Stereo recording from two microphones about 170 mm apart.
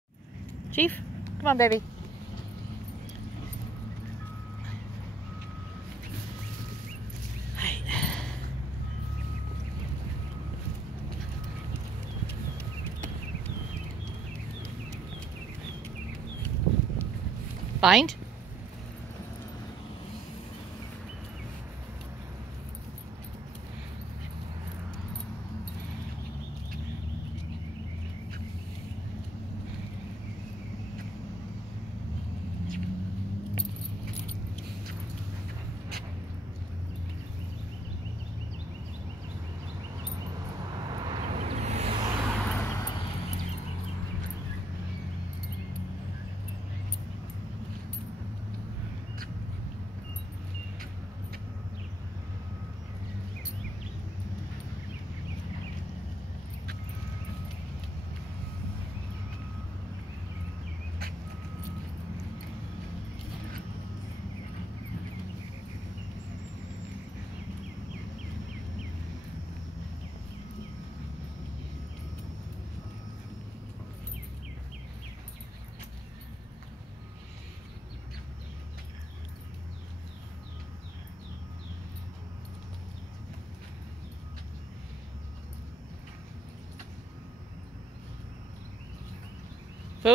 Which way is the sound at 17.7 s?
Centre (ahead or behind).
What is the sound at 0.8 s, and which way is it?
Speech, 10° left (ahead or behind).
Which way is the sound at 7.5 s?
10° left (ahead or behind).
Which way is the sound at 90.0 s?
5° right (ahead or behind).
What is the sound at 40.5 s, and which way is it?
Vehicle, 25° right (ahead or behind).